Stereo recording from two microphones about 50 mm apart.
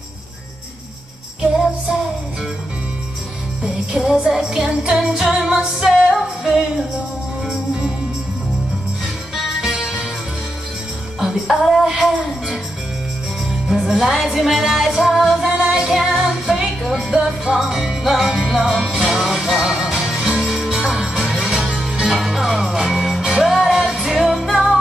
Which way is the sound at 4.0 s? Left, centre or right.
Centre.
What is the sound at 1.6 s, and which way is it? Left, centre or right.
Music, centre.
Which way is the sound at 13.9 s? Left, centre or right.
Centre.